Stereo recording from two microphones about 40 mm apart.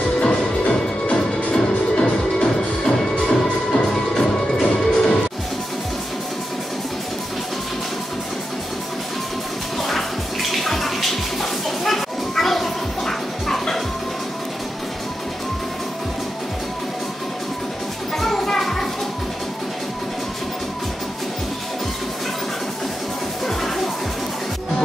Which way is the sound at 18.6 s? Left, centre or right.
Centre.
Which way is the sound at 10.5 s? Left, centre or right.
Centre.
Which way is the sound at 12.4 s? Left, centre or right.
Centre.